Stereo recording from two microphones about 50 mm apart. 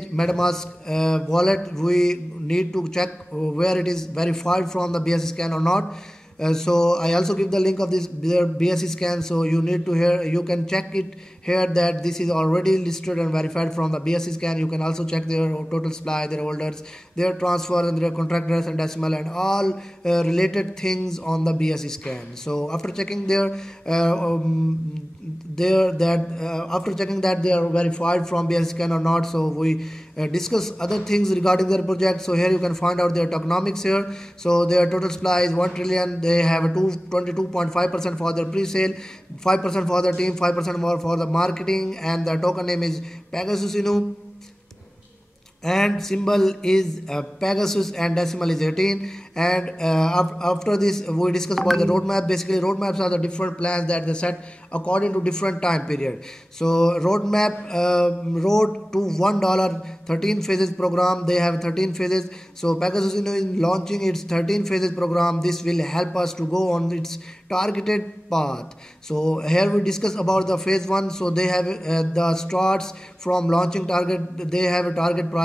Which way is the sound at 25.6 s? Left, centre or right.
Centre.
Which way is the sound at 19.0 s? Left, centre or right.
Centre.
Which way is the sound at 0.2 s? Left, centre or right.
Centre.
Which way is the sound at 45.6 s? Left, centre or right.
Centre.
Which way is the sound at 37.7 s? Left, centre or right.
Centre.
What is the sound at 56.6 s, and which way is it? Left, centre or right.
Mantra, centre.